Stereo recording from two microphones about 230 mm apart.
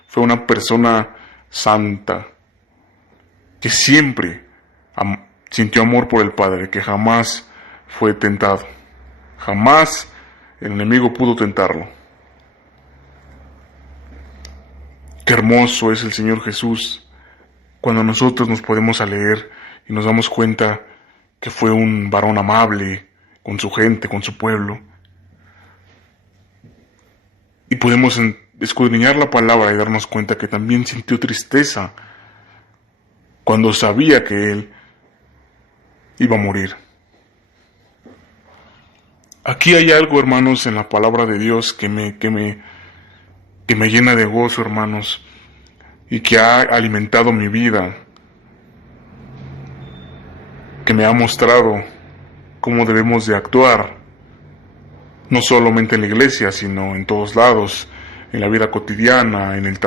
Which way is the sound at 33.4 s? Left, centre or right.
Left.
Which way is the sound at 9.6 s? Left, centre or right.
Centre.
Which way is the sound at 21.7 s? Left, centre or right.
Left.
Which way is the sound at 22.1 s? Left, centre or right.
Left.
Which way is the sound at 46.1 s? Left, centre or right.
Left.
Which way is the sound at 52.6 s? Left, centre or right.
Left.